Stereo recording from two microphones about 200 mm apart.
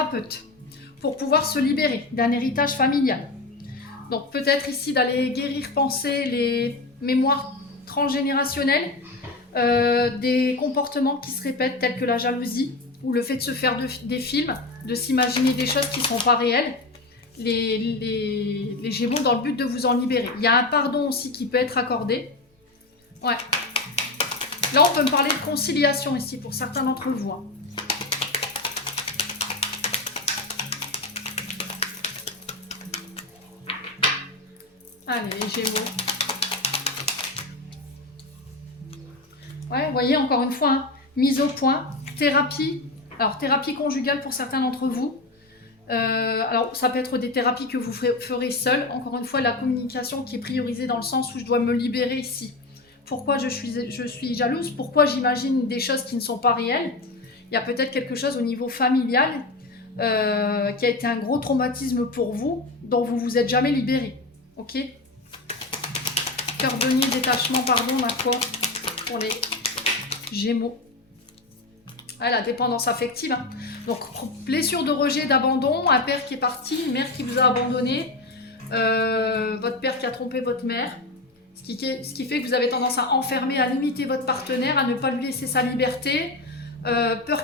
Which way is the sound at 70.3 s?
50° left (ahead or behind).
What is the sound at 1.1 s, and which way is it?
A woman's voice, 50° left (ahead or behind).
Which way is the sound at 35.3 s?
30° left (ahead or behind).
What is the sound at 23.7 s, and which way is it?
Tap, 25° left (ahead or behind).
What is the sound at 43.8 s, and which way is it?
Speech, 50° left (ahead or behind).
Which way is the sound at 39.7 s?
50° left (ahead or behind).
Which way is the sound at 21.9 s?
55° left (ahead or behind).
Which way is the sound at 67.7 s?
50° left (ahead or behind).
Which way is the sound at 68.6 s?
30° left (ahead or behind).